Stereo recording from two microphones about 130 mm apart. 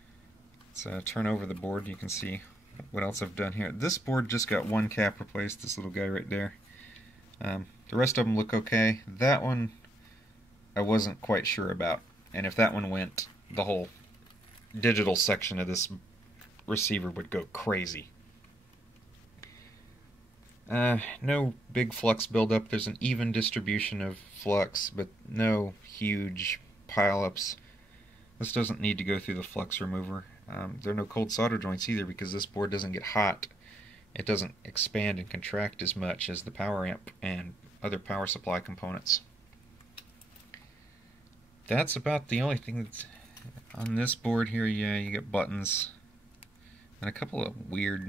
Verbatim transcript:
Let's uh, turn over the board. You can see what else I've done here. This board just got one cap replaced, this little guy right there. Um, the rest of them look okay. That one I wasn't quite sure about, and if that one went, the whole digital section of this receiver would go crazy. Uh, no big flux buildup. There's an even distribution of flux, but no huge pileups. This doesn't need to go through the flux remover. Um, there are no cold solder joints either because this board doesn't get hot. It doesn't expand and contract as much as the power amp and other power supply components. That's about the only thing that's on this board here. Yeah, you get buttons and a couple of weird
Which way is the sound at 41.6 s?
10° left (ahead or behind).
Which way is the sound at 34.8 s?
10° left (ahead or behind).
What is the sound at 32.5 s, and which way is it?
Speech, 30° left (ahead or behind).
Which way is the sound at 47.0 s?
10° left (ahead or behind).